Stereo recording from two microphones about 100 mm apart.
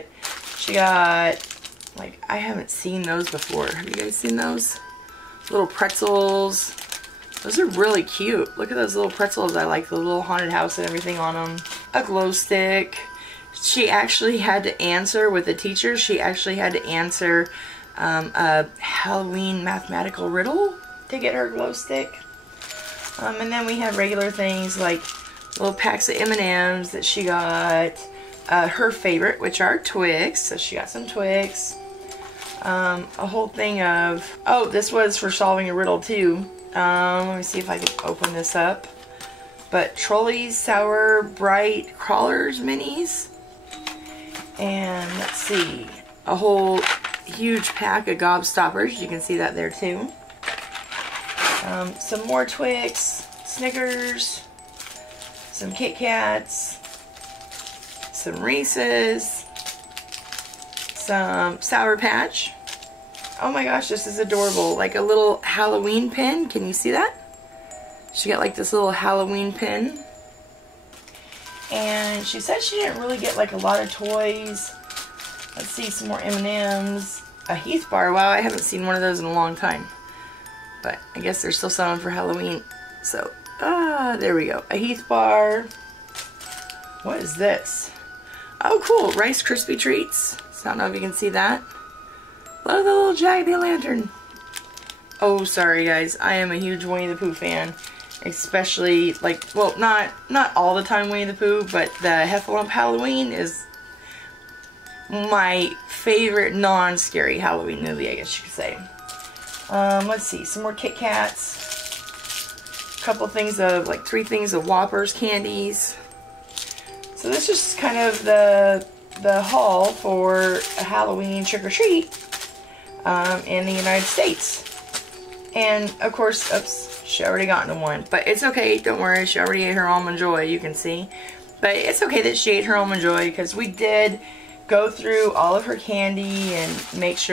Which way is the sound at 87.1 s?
5° right (ahead or behind).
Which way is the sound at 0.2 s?
Centre (ahead or behind).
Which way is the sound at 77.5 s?
10° right (ahead or behind).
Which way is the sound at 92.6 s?
15° right (ahead or behind).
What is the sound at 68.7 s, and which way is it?
Speech, 15° right (ahead or behind).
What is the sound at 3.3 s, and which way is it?
Speech, centre (ahead or behind).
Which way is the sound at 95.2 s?
10° right (ahead or behind).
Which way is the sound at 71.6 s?
Centre (ahead or behind).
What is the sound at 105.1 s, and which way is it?
Speech, 10° right (ahead or behind).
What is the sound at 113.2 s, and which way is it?
Speech, 10° right (ahead or behind).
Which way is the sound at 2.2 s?
10° right (ahead or behind).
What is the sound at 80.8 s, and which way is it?
Speech, 10° right (ahead or behind).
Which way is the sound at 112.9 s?
Centre (ahead or behind).